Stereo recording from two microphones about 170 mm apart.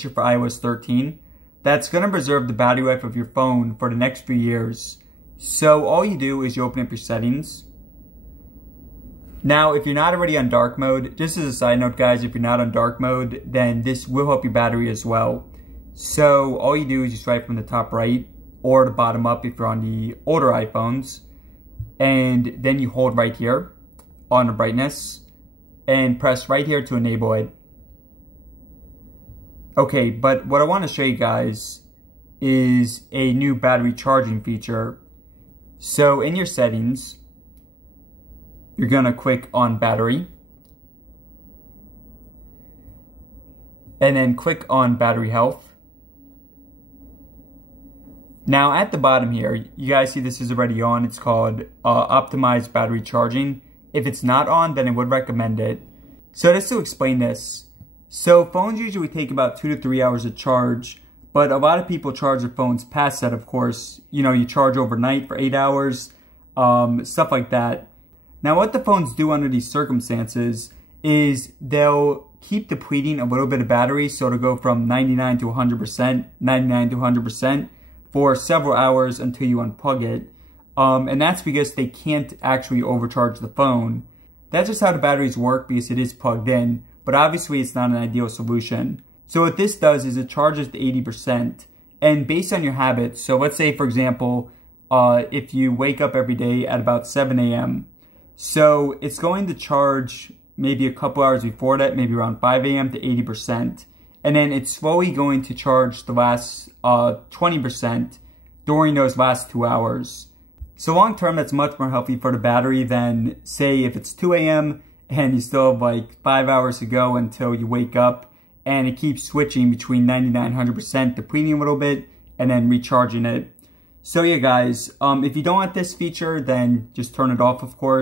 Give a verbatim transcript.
for i O S thirteen, that's going to preserve the battery life of your phone for the next few years. So all you do is you open up your settings. Now, if you're not already on dark mode, just as a side note, guys, if you're not on dark mode, then this will help your battery as well. So all you do is you swipe from the top right or the bottom up if you're on the older iPhones. And then you hold right here on the brightness and press right here to enable it. Okay, but what I want to show you guys is a new battery charging feature. So in your settings, you're going to click on battery. And then click on battery health. Now at the bottom here, you guys see this is already on. It's called uh, optimized battery charging. If it's not on, then I would recommend it. So just to explain this. So phones usually take about two to three hours to charge, but a lot of people charge their phones past that, of course. You know, you charge overnight for eight hours, um, stuff like that. Now what the phones do under these circumstances is they'll keep depleting a little bit of battery, so it'll go from ninety-nine to one hundred percent, ninety-nine to one hundred percent for several hours until you unplug it. Um, and that's because they can't actually overcharge the phone. That's just how the batteries work because it is plugged in. But obviously it's not an ideal solution. So what this does is it charges to eighty percent. And based on your habits, so let's say for example, uh, if you wake up every day at about seven A M, so it's going to charge maybe a couple hours before that, maybe around five A M to eighty percent. And then it's slowly going to charge the last uh, twenty percent during those last two hours. So long term, that's much more healthy for the battery than, say, if it's two A M and you still have like five hours to go until you wake up, and it keeps switching between ninety-nine and one hundred percent, depleting a little bit, and then recharging it. So yeah, guys, um, if you don't want this feature, then just turn it off, of course.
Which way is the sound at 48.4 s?
25° right (ahead or behind).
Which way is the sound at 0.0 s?
25° right (ahead or behind).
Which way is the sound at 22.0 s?
25° right (ahead or behind).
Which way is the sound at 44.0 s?
25° right (ahead or behind).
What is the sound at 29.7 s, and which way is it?
Speech, 25° right (ahead or behind).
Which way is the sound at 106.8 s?
20° right (ahead or behind).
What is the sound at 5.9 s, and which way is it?
Speech, 25° right (ahead or behind).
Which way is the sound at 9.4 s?
30° right (ahead or behind).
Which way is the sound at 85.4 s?
25° right (ahead or behind).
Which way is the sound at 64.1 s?
20° right (ahead or behind).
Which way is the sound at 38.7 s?
25° right (ahead or behind).